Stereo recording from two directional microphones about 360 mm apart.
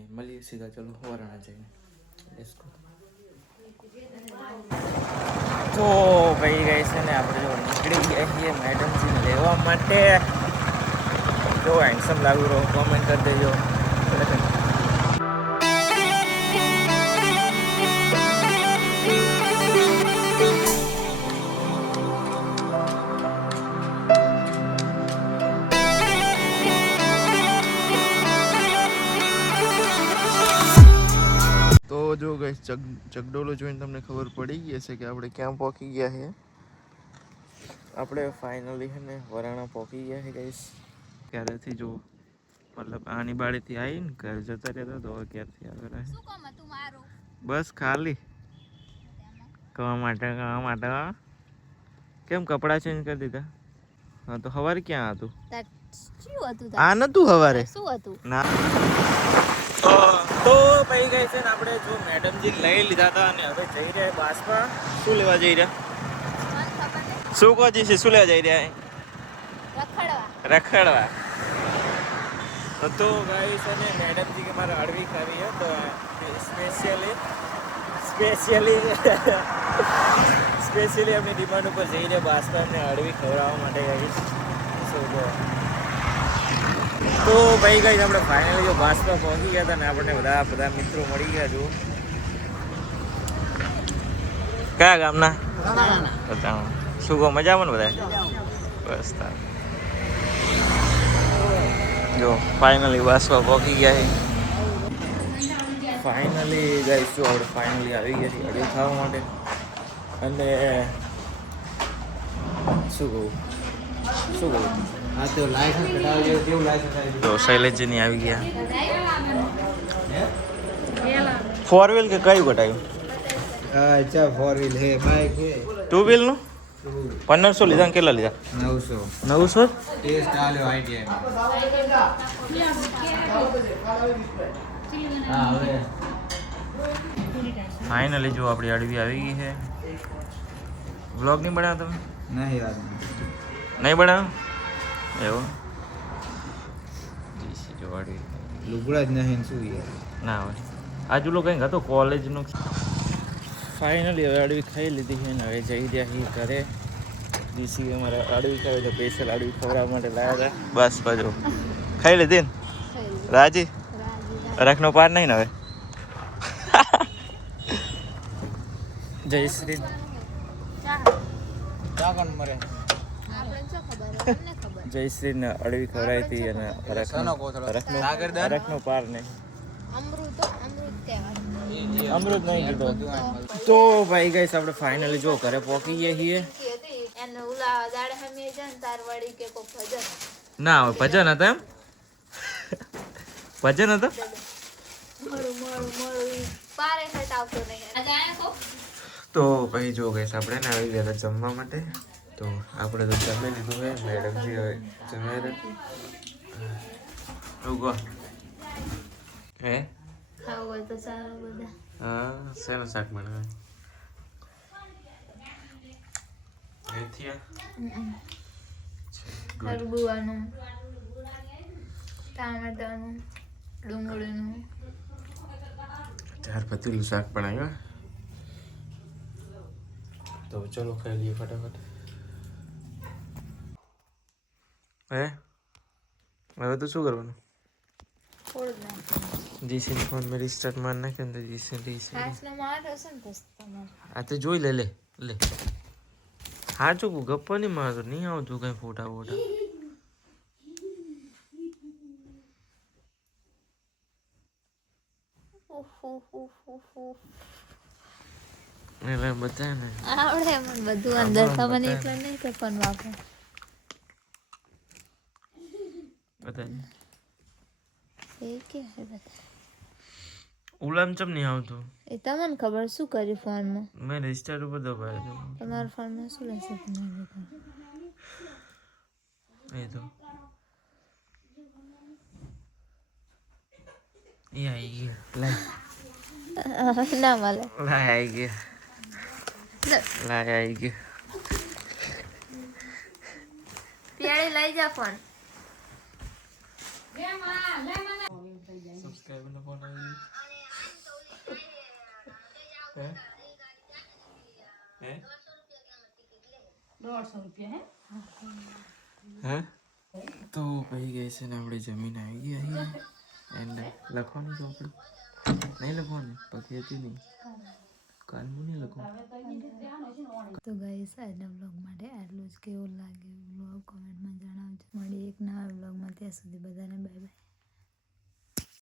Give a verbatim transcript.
મળીએ સીધા, ચલો વરાણા જઈને. Let's go. તો ભાઈ ગઈ છે ને આપણે જો નીકળી ગયા છીએ મેડમજી લેવા માટે. જો હેન્ડસમ લાગુ રહો, કોમેન્ટ કરી દેજો. જો ગઈ ચકડોલો જોઈને તમને ખબર પડી ગઈ હશે કે આપણે ક્યાં પહોંચી ગયા છે. આપણે ફાઇનલી છે ને વરાણા પહોંચી ગયા છે ગઈશ. ક્યારેથી જો મતલબ આની બાળીથી આવીને ઘર જતા રહેતા તો ક્યારથી આગળ બસ ખાલી કવા માટે કવા માટે કેમ કપડાં ચેન્જ કરી દીધા? હા તો સવારે ક્યાં હતું? આ નતું સવારે ના. તો ભાઈ ગઈ છે ને આપણે જો મેડમજી લઈ લીધા હતા અને હવે જઈ રહ્યા બાસમાં. શું લેવા જઈ રહ્યા? શું કહો છે? શું લેવા જઈ રહ્યા? રખડવા. રખડવા. તો ગાઈસ અને મેડમજી કે મારે અડવી ખાવી है तो સ્પેશિયલી સ્પેશિયલી સ્પેશિયલી આપણી ડિમાન્ડ ઉપર જઈ રહ્યા બાસમાં ને અડવી ખવડાવવા માટે ગાઈસ. તો ભાઈ ગઈ આપણે ફાઇનલી જો બાસમાં પહોંચી ગયા હતા ને આપણને બધા બધા મિત્રો મળી ગયા. જો કયા ગામના? શું કહો, મજામાં ને બધા? બસ તાર જો ફાઇનલી બાસમાં પહોંચી ગયા છે. ફાઇનલી ગઈ શું આપણે ફાઇનલી આવી ગયા છીએ અડવી ખાવા માટે. અને શું કહું શું કહું હા તો લાયસન્સ કઢાવી કેવું લાયસન્સ તો શૈલેષજીની આવી ગયા. ફોર વ્હીલ કે કયું કઢાવ્યું? અચ્છા ફોર વ્હીલ હે બાઇક હે ટુ વ્હીલ નું પંદરસો લીધા ને કેટલા લીધા? નવસો. નવસો ટેસ્ટ આલ્યો આઈટીઆઈ. ફાઇનલી જો આપણી અડવી આવી ગઈ છે. વ્લોગ નહીં બનાવ્યો તમે? નહીં યાર નહીં બનાવ્યો એવું? લુગડા જ નહીં શું યાર ના હોય. આજુ લોકો કંઈક હતો કોલેજનું. ફાઇનલી હવે અડવી ખાઈ લીધી છે ને હવે જઈ રહ્યા છીએ ઘરે. દીસી અમારે અડવી ખાવી તો સ્પેશિયલ અડવી ખવડાવવા માટે લાવ્યા હતા. બસ બાજુ ખાઈ લીધી ને? રાજી રખનો પાર નહીં ને હવે? જય શ્રી જયશ્રી ને અડવી ખવડાવી હતી અને રખનો પાર નહીં. અમૃત અમૃત કહેવાય. અમૃત નહીં કીધું તો ભાઈ ગાઈસ આપણે ફાઇનલી જો ઘરે પહોંચી ગયા છીએ. એને ઉલા દાડે હમે જન તારવાડી કે કો ભજન ના હોય. ભજન હતા એમ ભજન હતા મોળું મોળું મોળું પારે હટ આવતો નહીં. આજે આયા કો તો ભાઈ જો ગાઈસ આપણે ને આવી ગયા જમવા માટે. તો આપણે તો જમી લીધું હે. મેડમજી હવે જમે રે ઉગો હે ખાવ તો સારો બધા. હા સેનો શાક બનાવે મેથિયા હરગુવાનું ટામેટાનું ડુંગળીનું ચાર પતીલું શાક બનાવ્યું. તો ચલો ખાઈ લઈએ ફટાફટ. હે હવે તો શું કરવાનું? જીસીન ફોન મે રીસ્ટાર્ટ માર નાખે ને જીસીન રીસેટ ખાસનો માર હશે ને બસ તમારે આ તો જોઈ લે લે લે હા જો ગપ્પો નહીં મારતો નહીં આવતું કઈ ફોટા ફોટા. એટલે બધા ને આવડે મને બધું અંદર તમને એટલે નહીં કે ફોન વાપરો બધા એ કે હે બધા ઉલામ ચમ નહીં આવતું એ તમને ખબર શું કર્યું ફોનમાં? મેં રજિસ્ટર ઉપર દબાવ્યો. તમારા ફોનમાં શું લેશે તમે એ તો એ આવી ગયો લાય ના મળે લાય આવી ગયો લાય આવી ગયો પ્યારી લઈ જા ફોન. સબસ્ક્રાઇબર નો ફોન આવી હે હે દોઢસો રૂપિયા હે હે તો ભાઈ ગઈ છે ને આપણે જમીન આવી ગઈ અહીંયા. એન્ડ લખવાનું તો આપણે નહીં લખવાનું પછી હતી નહીં કાલનું નહીં લખવાનું. તો ગાઈસ આજના બ્લોગ માટે આટલું જ. કેવું લાગે બ્લોગ કોમેન્ટમાં જણાવજો. મળી એક નવા બ્લોગમાં. ત્યાં સુધી બધાને બાય બાય.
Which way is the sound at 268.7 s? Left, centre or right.
Centre.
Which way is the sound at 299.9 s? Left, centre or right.
Right.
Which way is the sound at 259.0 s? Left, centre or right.
Centre.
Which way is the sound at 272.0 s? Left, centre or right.
Centre.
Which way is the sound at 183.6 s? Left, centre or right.
Centre.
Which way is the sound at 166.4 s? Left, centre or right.
Centre.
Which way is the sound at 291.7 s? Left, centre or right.
Centre.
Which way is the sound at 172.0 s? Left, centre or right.
Right.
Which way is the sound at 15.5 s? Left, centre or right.
Centre.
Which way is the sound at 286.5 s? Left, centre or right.
Centre.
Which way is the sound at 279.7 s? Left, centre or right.
Centre.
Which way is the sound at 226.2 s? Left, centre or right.
Centre.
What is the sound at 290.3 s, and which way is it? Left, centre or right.
Speech, centre.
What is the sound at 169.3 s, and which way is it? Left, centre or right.
Speech, centre.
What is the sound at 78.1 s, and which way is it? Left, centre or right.
Speech, centre.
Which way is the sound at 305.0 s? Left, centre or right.
Centre.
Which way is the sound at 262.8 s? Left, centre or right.
Centre.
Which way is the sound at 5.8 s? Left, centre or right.
Centre.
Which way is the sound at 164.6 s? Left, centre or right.
Centre.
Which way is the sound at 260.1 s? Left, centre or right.
Centre.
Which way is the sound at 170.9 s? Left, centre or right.
Centre.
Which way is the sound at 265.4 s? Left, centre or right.
Centre.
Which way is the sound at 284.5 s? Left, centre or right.
Centre.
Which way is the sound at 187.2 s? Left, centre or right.
Centre.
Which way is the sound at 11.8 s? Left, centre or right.
Centre.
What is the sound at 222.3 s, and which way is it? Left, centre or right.
Speech, centre.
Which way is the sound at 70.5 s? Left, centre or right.
Right.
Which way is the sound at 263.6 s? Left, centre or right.
Centre.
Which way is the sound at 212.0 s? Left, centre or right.
Centre.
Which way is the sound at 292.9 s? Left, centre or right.
Centre.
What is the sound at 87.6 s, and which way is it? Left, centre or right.
Speech, centre.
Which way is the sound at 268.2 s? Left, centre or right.
Centre.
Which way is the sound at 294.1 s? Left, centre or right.
Centre.